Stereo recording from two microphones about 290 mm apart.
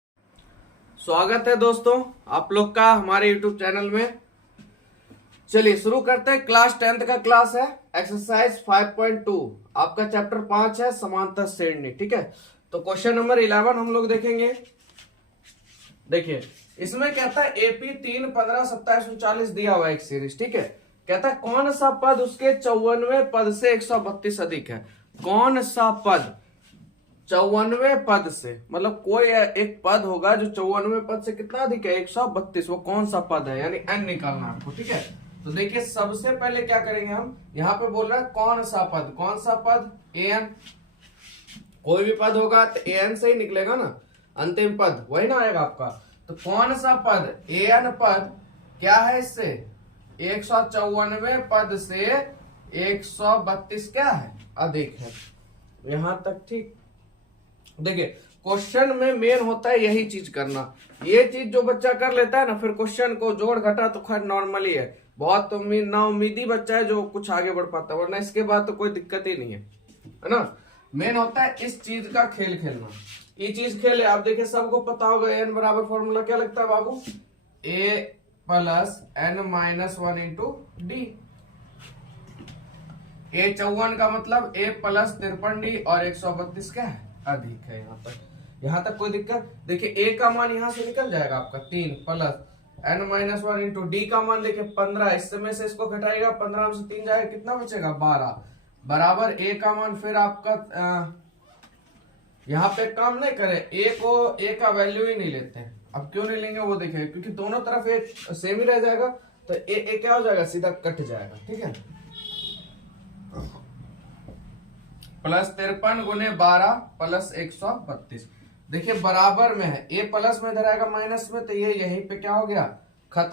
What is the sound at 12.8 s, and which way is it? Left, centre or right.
Speech, centre.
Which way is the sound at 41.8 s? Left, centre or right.
Right.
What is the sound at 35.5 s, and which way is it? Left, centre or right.
Speech, centre.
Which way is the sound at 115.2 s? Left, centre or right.
Centre.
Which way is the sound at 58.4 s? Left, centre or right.
Centre.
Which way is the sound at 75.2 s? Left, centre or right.
Right.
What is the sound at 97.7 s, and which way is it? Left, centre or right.
Speech, centre.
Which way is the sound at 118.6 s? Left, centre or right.
Centre.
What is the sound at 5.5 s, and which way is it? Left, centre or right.
Speech, centre.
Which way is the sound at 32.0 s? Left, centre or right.
Centre.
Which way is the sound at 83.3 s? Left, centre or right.
Centre.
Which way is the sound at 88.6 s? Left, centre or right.
Centre.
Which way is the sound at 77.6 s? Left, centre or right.
Centre.